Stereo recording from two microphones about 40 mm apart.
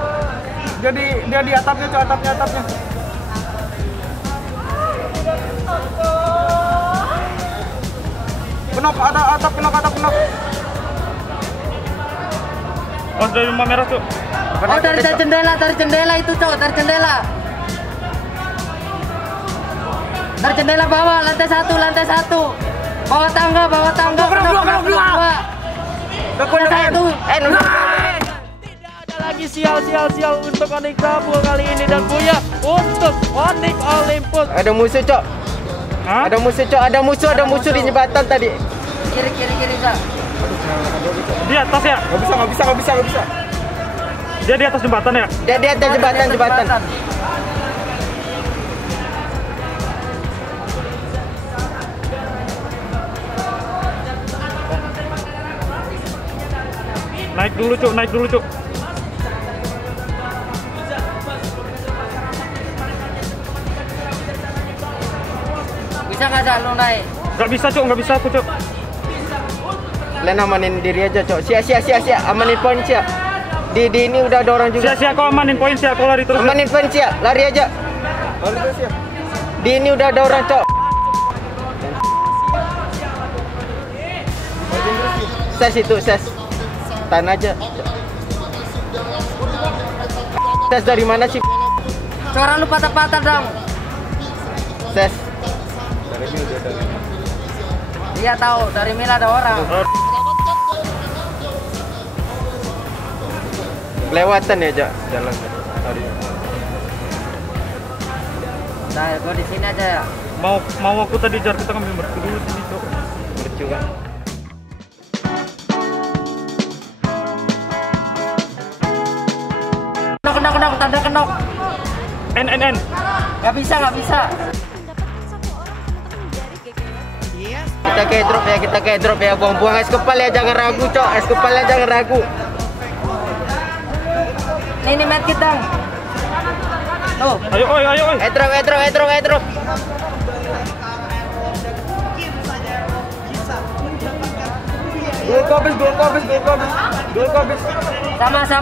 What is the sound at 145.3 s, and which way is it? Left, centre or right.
Speech, right.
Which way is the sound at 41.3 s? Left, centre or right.
Left.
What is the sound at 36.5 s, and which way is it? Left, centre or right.
Speech, centre.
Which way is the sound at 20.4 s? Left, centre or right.
Left.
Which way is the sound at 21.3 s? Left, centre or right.
Left.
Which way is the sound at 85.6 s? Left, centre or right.
Centre.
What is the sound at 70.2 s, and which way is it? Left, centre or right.
Speech, centre.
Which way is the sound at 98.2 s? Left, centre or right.
Left.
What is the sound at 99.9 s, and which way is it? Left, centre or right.
Music, centre.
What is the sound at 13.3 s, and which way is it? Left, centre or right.
Speech, centre.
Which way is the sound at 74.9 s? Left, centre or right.
Left.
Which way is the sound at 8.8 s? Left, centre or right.
Right.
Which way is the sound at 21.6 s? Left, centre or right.
Left.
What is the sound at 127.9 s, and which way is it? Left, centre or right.
Speech, centre.